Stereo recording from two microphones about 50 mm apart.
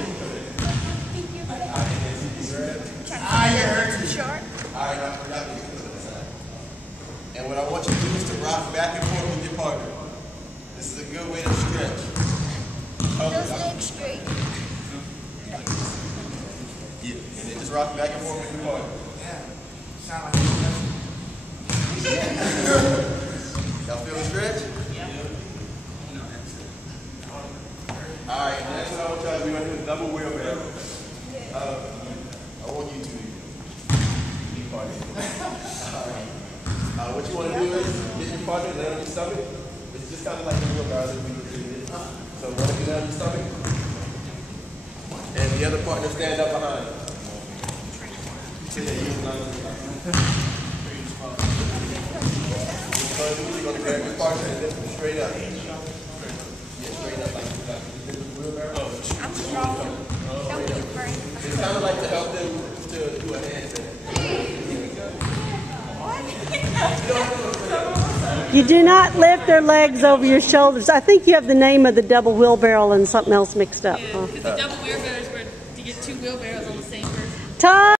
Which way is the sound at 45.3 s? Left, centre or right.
Right.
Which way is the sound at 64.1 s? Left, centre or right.
Centre.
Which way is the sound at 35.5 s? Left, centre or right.
Centre.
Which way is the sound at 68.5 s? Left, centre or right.
Right.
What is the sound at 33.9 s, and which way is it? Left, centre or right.
Thump, left.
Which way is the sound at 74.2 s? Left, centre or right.
Right.